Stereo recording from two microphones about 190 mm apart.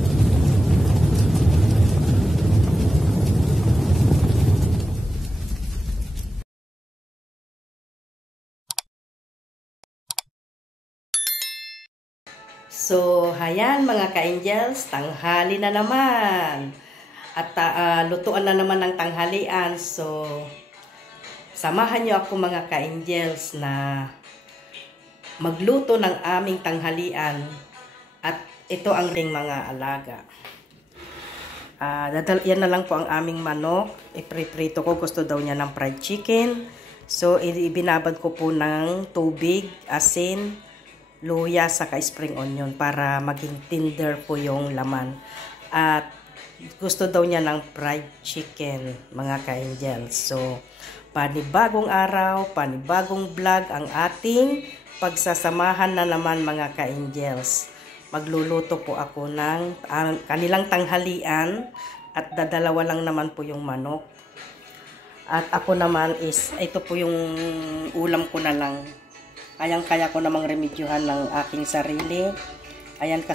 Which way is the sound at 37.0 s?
Centre (ahead or behind).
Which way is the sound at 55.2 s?
Centre (ahead or behind).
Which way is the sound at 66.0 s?
20° right (ahead or behind).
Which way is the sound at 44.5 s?
15° left (ahead or behind).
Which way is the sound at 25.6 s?
Centre (ahead or behind).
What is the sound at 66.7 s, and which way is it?
Speech, centre (ahead or behind).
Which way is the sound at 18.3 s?
Centre (ahead or behind).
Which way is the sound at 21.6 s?
Centre (ahead or behind).